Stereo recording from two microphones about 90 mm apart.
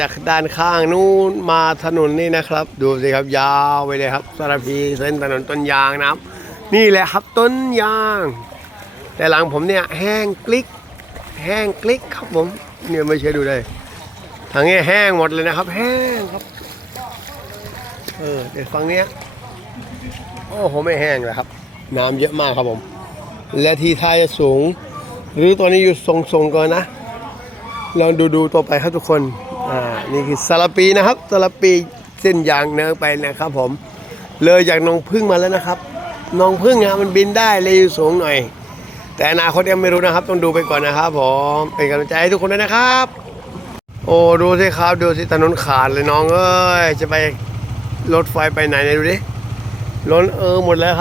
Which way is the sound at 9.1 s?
5° right (ahead or behind).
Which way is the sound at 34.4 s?
15° left (ahead or behind).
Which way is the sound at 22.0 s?
90° left.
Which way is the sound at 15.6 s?
20° right (ahead or behind).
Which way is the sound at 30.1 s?
30° left (ahead or behind).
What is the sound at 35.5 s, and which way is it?
A man's voice, 30° left (ahead or behind).